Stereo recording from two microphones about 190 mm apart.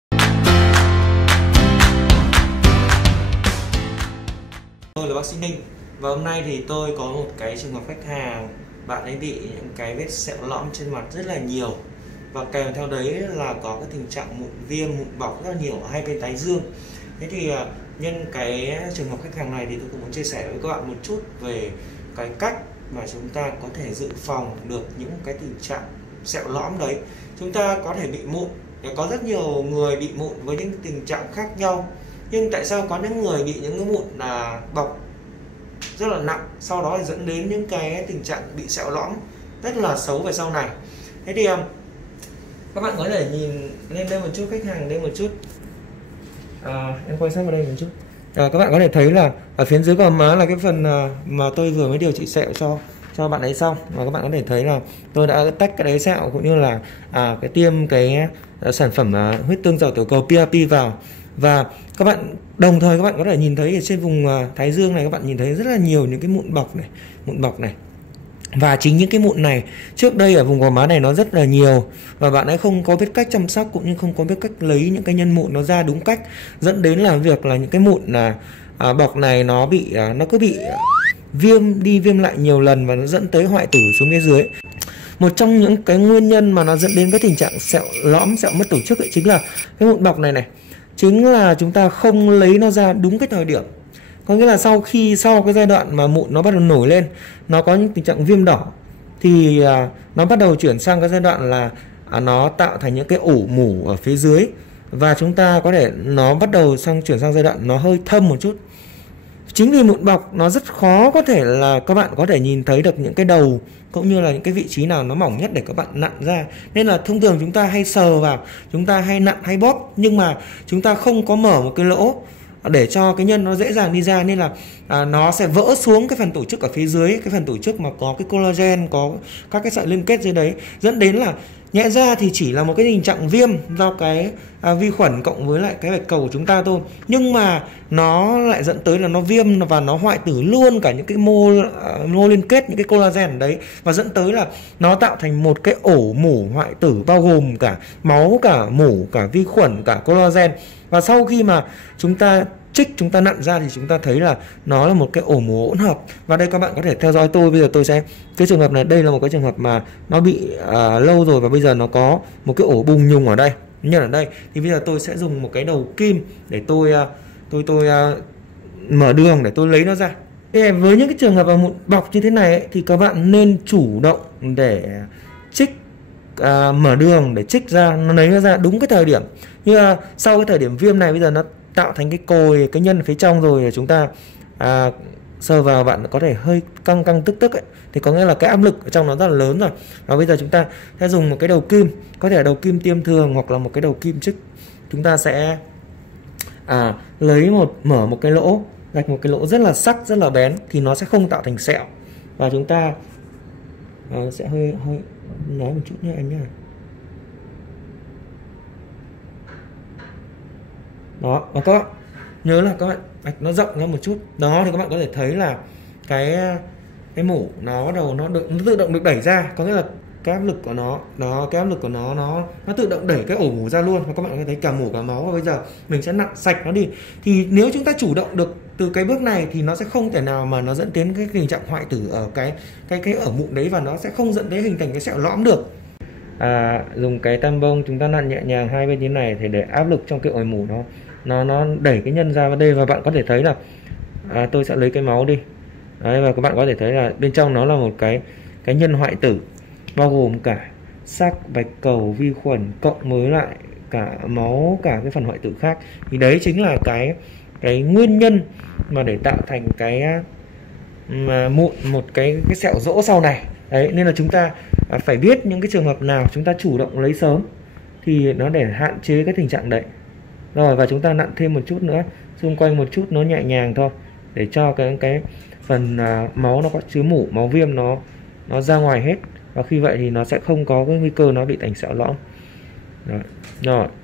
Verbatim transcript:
Tôi là bác sĩ Ninh và hôm nay thì tôi có một cái trường hợp khách hàng, bạn ấy bị những cái vết sẹo lõm trên mặt rất là nhiều và kèm theo đấy là có cái tình trạng mụn viêm, mụn bọc rất là nhiều ở hai bên thái dương. Thế thì nhân cái trường hợp khách hàng này thì tôi cũng muốn chia sẻ với các bạn một chút về cái cách mà chúng ta có thể dự phòng được những cái tình trạng sẹo lõm đấy. Chúng ta có thể bị mụn, có rất nhiều người bị mụn với những tình trạng khác nhau, nhưng tại sao có những người bị những cái mụn là bọc rất là nặng, sau đó dẫn đến những cái tình trạng bị sẹo lõm rất là xấu về sau này. Thế thì các bạn có thể nhìn lên đây một chút, khách hàng đây một chút, à, em quan sát vào đây một chút. À, các bạn có thể thấy là ở phía dưới gò má là cái phần mà tôi vừa mới điều trị sẹo cho cho bạn ấy xong, và các bạn có thể thấy là tôi đã tách cái đáy sẹo cũng như là à, cái tiêm cái uh, sản phẩm uh, huyết tương dầu tiểu cầu pê rờ pê vào. Và các bạn đồng thời các bạn có thể nhìn thấy ở trên vùng uh, thái dương này, các bạn nhìn thấy rất là nhiều những cái mụn bọc này, mụn bọc này. Và chính những cái mụn này trước đây ở vùng gò má này nó rất là nhiều, và bạn ấy không có biết cách chăm sóc cũng như không có biết cách lấy những cái nhân mụn nó ra đúng cách, dẫn đến là việc là những cái mụn là à, bọc này nó bị à, nó cứ bị à, viêm đi viêm lại nhiều lần và nó dẫn tới hoại tử xuống phía dưới. Một trong những cái nguyên nhân mà nó dẫn đến cái tình trạng sẹo lõm, sẹo mất tổ chức ấy, chính là cái mụn bọc này này, chính là chúng ta không lấy nó ra đúng cái thời điểm. Có nghĩa là sau khi sau cái giai đoạn mà mụn nó bắt đầu nổi lên, nó có những tình trạng viêm đỏ, thì à, nó bắt đầu chuyển sang cái giai đoạn là à, nó tạo thành những cái ổ mủ ở phía dưới, và chúng ta có thể nó bắt đầu sang chuyển sang giai đoạn nó hơi thâm một chút. Chính vì mụn bọc nó rất khó có thể là các bạn có thể nhìn thấy được những cái đầu cũng như là những cái vị trí nào nó mỏng nhất để các bạn nặn ra, nên là thông thường chúng ta hay sờ vào, chúng ta hay nặn hay bóp, nhưng mà chúng ta không có mở một cái lỗ để cho cái nhân nó dễ dàng đi ra, nên là à, nó sẽ vỡ xuống cái phần tổ chức ở phía dưới, cái phần tổ chức mà có cái collagen, có các cái sợi liên kết dưới đấy, dẫn đến là nhẹ ra thì chỉ là một cái tình trạng viêm do cái à, vi khuẩn cộng với lại cái bạch cầu của chúng ta thôi, nhưng mà nó lại dẫn tới là nó viêm và nó hoại tử luôn cả những cái mô, mô liên kết, những cái collagen ở đấy, và dẫn tới là nó tạo thành một cái ổ mủ hoại tử bao gồm cả máu, cả mủ, cả vi khuẩn, cả collagen. Và sau khi mà chúng ta trích, chúng ta nặn ra thì chúng ta thấy là nó là một cái ổ mủ hỗn hợp. Và đây các bạn có thể theo dõi tôi, bây giờ tôi sẽ, cái trường hợp này, đây là một cái trường hợp mà nó bị à, lâu rồi và bây giờ nó có một cái ổ bùng nhùng ở đây, như ở đây. Thì bây giờ tôi sẽ dùng một cái đầu kim để tôi tôi tôi à, mở đường để tôi lấy nó ra. Thì với những cái trường hợp mụn bọc như thế này ấy, thì các bạn nên chủ động để trích, à, mở đường để trích ra, nó lấy nó ra đúng cái thời điểm. Như là sau cái thời điểm viêm này, bây giờ nó tạo thành cái cồi, cái nhân phía trong rồi, chúng ta à, sờ vào bạn có thể hơi căng căng tức tức ấy, thì có nghĩa là cái áp lực ở trong nó rất là lớn rồi. Và bây giờ chúng ta sẽ dùng một cái đầu kim, có thể là đầu kim tiêm thường hoặc là một cái đầu kim trích. Chúng ta sẽ à, lấy một mở một cái lỗ, rạch một cái lỗ rất là sắc, rất là bén, thì nó sẽ không tạo thành sẹo. Và chúng ta à, sẽ hơi hơi nói một chút nha em nhé. Đó, và các bạn nhớ là các bạn bạch nó rộng ra một chút. Đó, thì các bạn có thể thấy là cái cái mủ nó bắt đầu nó, được, nó tự động được đẩy ra, có nghĩa là cái áp lực của nó, đó, cái áp lực của nó nó nó tự động đẩy cái ổ mủ ra luôn, và các bạn có thể thấy cả mủ cả máu. Và bây giờ mình sẽ nặn sạch nó đi. Thì nếu chúng ta chủ động được từ cái bước này thì nó sẽ không thể nào mà nó dẫn đến cái tình trạng hoại tử ở cái cái cái ở mụn đấy, và nó sẽ không dẫn đến hình thành cái sẹo lõm được. À, dùng cái tam bông chúng ta nặn nhẹ nhàng hai bên như thế này thì để áp lực trong cái ổ mủ nó nó nó đẩy cái nhân ra vào đây. Và bạn có thể thấy là à, tôi sẽ lấy cái máu đi. Đấy, và các bạn có thể thấy là bên trong nó là một cái cái nhân hoại tử bao gồm cả xác, bạch cầu, vi khuẩn cộng với lại cả máu, cả cái phần hoại tử khác. Thì đấy chính là cái cái nguyên nhân mà để tạo thành cái mà mụn, một cái cái sẹo rỗ sau này. Đấy, nên là chúng ta phải biết những cái trường hợp nào chúng ta chủ động lấy sớm thì nó để hạn chế cái tình trạng đấy. Rồi, và chúng ta nặn thêm một chút nữa, xung quanh một chút, nó nhẹ nhàng thôi, để cho cái cái phần uh, máu nó có chứa mủ, máu viêm nó nó ra ngoài hết, và khi vậy thì nó sẽ không có cái nguy cơ nó bị thành sẹo lõm. Rồi. Rồi.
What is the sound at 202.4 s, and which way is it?
Speech, 50° left (ahead or behind).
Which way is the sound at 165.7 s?
55° left (ahead or behind).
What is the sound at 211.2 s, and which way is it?
Speech, 45° left (ahead or behind).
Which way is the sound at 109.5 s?
65° left (ahead or behind).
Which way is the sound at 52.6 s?
20° left (ahead or behind).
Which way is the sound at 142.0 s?
55° left (ahead or behind).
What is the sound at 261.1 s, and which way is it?
A woman's voice, 55° left (ahead or behind).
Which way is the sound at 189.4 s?
65° left (ahead or behind).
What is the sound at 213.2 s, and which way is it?
Speech, 65° left (ahead or behind).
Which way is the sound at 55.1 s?
45° left (ahead or behind).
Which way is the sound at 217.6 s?
60° left (ahead or behind).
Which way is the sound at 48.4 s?
60° left (ahead or behind).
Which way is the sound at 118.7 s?
55° left (ahead or behind).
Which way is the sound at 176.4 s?
65° left (ahead or behind).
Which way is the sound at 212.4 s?
70° left (ahead or behind).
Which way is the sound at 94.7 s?
65° left (ahead or behind).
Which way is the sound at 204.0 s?
40° left (ahead or behind).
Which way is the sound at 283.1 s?
55° left (ahead or behind).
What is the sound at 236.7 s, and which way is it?
A man's voice, 55° left (ahead or behind).